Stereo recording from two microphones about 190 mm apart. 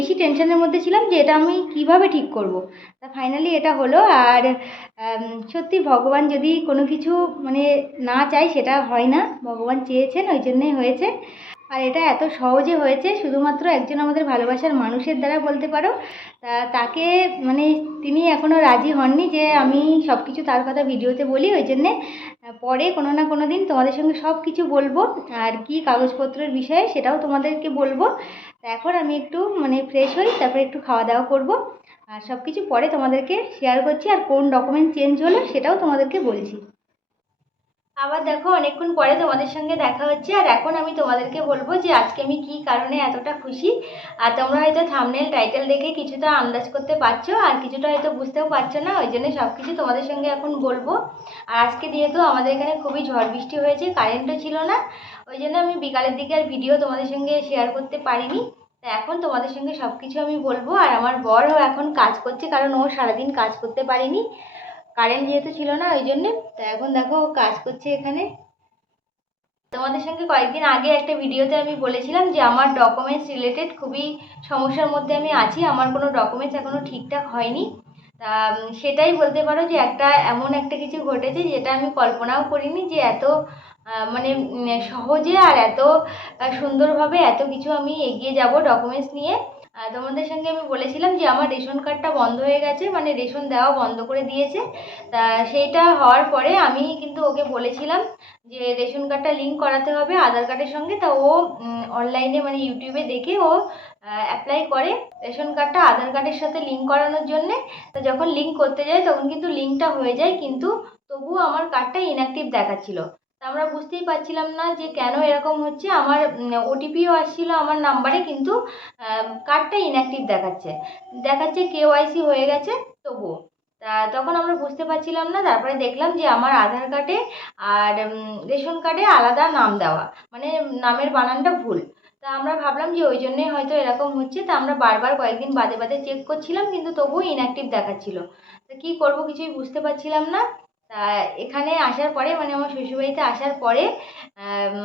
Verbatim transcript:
বেশি টেনশনের মধ্যে ছিলাম যে এটা আমি কিভাবে ঠিক করব। তা ফাইনালি এটা হলো। আর সত্যি ভগবান যদি কোনো কিছু মানে না চায় সেটা হয় না, ভগবান চেয়েছেন ওই জন্যই হয়েছে। আর এটা এত সহজে হয়েছে শুধুমাত্র একজন আমাদের ভালোবাসার মানুষের দ্বারা বলতে পারো। তা তাকে মানে তিনি এখনও রাজি হননি যে আমি সব কিছু তার কথা ভিডিওতে বলি, ওই জন্যে পরে কোনো না কোনো দিন তোমাদের সঙ্গে সব কিছু বলবো, আর কি কাগজপত্রের বিষয়ে সেটাও তোমাদেরকে বলবো। তা এখন আমি একটু মানে ফ্রেশ হই, তারপরে একটু খাওয়া দাওয়া করবো, আর সব কিছু পরে তোমাদেরকে শেয়ার করছি। আর কোন ডকুমেন্ট চেঞ্জ হলো সেটাও তোমাদেরকে বলছি। আবার দেখো অনেকক্ষণ পরে তোমাদের সঙ্গে দেখা হচ্ছে। আর এখন আমি তোমাদেরকে বলবো যে আজকে আমি কি কারণে এতটা খুশি। আর তোমরা হয়তো থাম্বনেল টাইটেল দেখে কিছুটা আন্দাজ করতে পারছো, আর কিছুটা হয়তো বুঝতেও পারছো না, ওই জন্য সব কিছু তোমাদের সঙ্গে এখন বলবো। আর আজকে যেহেতু আমাদের এখানে খুবই ঝড় বৃষ্টি হয়েছে, কারেন্টও ছিল না, ওই জন্য আমি বিকালের দিকে আর ভিডিও তোমাদের সঙ্গে শেয়ার করতে পারিনি। তা এখন তোমাদের সঙ্গে সব কিছু আমি বলবো। আর আমার বড়ও এখন কাজ করছে, কারণ ও সারাদিন কাজ করতে পারিনি, কারেন্ট যেহেতু ছিল না ওই জন্যে। তো এখন দেখো কাজ করছে এখানে। তোমাদের সঙ্গে কয়েকদিন আগে একটা ভিডিওতে আমি বলেছিলাম যে আমার ডকুমেন্টস রিলেটেড খুবই সমস্যার মধ্যে আমি আছি, আমার কোনো ডকুমেন্টস এখনও ঠিকঠাক হয়নি। তা সেটাই বলতে পারো যে একটা এমন একটা কিছু ঘটেছে যেটা আমি কল্পনাও করিনি যে এত মানে সহজে আর এত সুন্দরভাবে এত কিছু আমি এগিয়ে যাব ডকুমেন্টস নিয়ে। তোমাদের সঙ্গে আমি বলেছিলাম যে আমার রেশন কার্ডটা বন্ধ হয়ে গেছে, মানে রেশন দেওয়া বন্ধ করে দিয়েছে। তা সেইটা হওয়ার পরে আমি কিন্তু ওকে বলেছিলাম যে রেশন কার্ডটা লিঙ্ক করাতে হবে আধার কার্ডের সঙ্গে। তা ও অনলাইনে মানে ইউটিউবে দেখে ও অ্যাপ্লাই করে রেশন কার্ডটা আধার কার্ডের সাথে লিঙ্ক করানোর জন্যে। তো যখন লিঙ্ক করতে যায় তখন কিন্তু লিঙ্কটা হয়ে যায়, কিন্তু তবুও আমার কার্ডটা ইনঅ্যাক্টিভ দেখাচ্ছিল। তা আমরা বুঝতেই পারছিলাম না যে কেন এরকম হচ্ছে। আমার ওটিপিও আসছিলো আমার নাম্বারে, কিন্তু কার্ডটা ইনঅ্যাক্টিভ দেখাচ্ছে দেখাচ্ছে কেওয়াইসি হয়ে গেছে তবুও। তা তখন আমরা বুঝতে পারছিলাম না। তারপরে দেখলাম যে আমার আধার কার্ডে আর রেশন কার্ডে আলাদা নাম দেওয়া, মানে নামের বানানটা ভুল। তা আমরা ভাবলাম যে ওই জন্যে হয়তো এরকম হচ্ছে। তা আমরা বারবার কয়েকদিন বাদে বাদে চেক করছিলাম, কিন্তু তবুও ইনঅ্যাক্টিভ দেখাচ্ছিল। তা কী করবো কিছুই বুঝতে পারছিলাম না। তা এখানে আসার পরে মানে আমার শ্বশুরবাড়িতে আসার পরে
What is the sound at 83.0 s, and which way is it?
A woman's voice, 5° right (ahead or behind).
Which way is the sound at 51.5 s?
5° right (ahead or behind).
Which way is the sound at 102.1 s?
5° right (ahead or behind).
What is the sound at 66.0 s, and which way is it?
A woman's voice, 30° right (ahead or behind).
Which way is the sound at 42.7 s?
5° right (ahead or behind).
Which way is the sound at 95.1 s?
5° right (ahead or behind).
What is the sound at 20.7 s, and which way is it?
A woman's voice, 5° right (ahead or behind).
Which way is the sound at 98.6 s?
5° right (ahead or behind).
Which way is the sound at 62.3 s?
10° right (ahead or behind).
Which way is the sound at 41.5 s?
5° right (ahead or behind).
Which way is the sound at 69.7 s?
5° right (ahead or behind).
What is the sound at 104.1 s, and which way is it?
A woman's voice, 5° right (ahead or behind).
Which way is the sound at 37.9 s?
5° right (ahead or behind).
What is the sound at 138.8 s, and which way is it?
A woman's voice, 5° right (ahead or behind).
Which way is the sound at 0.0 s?
5° right (ahead or behind).